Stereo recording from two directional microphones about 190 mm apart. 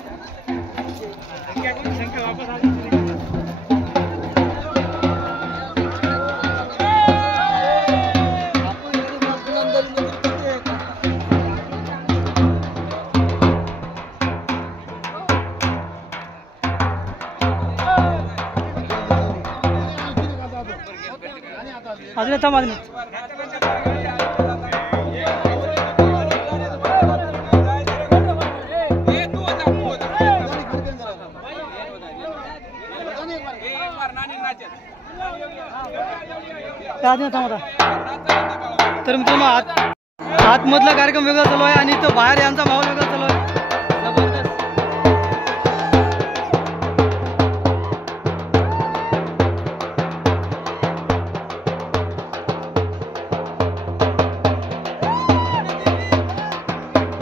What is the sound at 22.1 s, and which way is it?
Speech, 10° left (ahead or behind).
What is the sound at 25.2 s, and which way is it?
Music, 20° left (ahead or behind).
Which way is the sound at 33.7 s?
15° left (ahead or behind).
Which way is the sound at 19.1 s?
10° left (ahead or behind).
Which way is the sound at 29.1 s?
Centre (ahead or behind).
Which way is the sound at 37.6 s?
10° right (ahead or behind).